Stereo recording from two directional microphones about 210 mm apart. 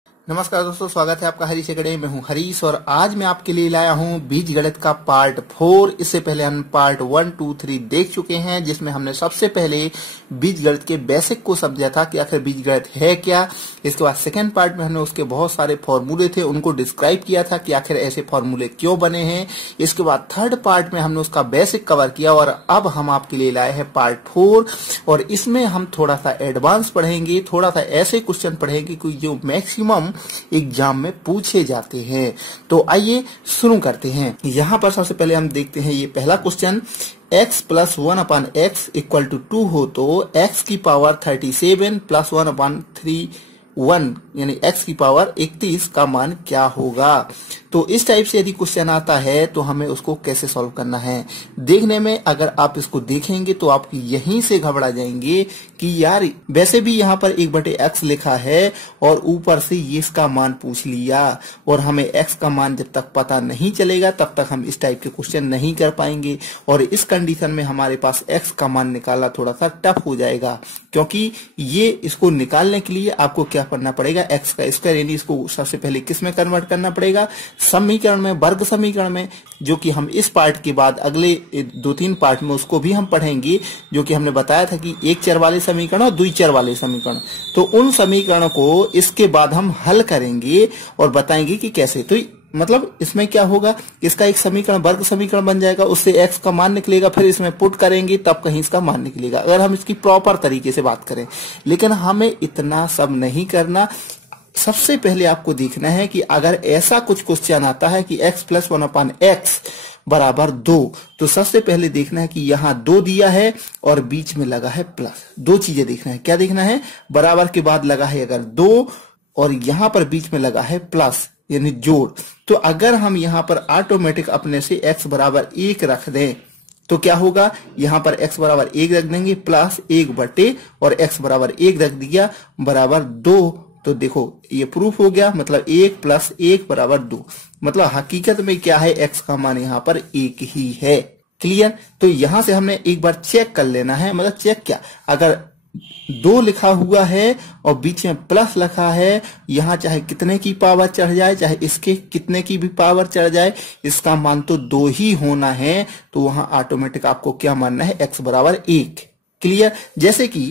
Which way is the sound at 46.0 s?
30° left (ahead or behind).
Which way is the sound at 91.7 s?
35° left (ahead or behind).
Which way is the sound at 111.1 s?
40° left (ahead or behind).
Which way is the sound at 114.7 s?
40° left (ahead or behind).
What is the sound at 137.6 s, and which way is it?
Speech, 40° left (ahead or behind).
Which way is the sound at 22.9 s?
20° left (ahead or behind).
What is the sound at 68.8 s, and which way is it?
Speech, 35° left (ahead or behind).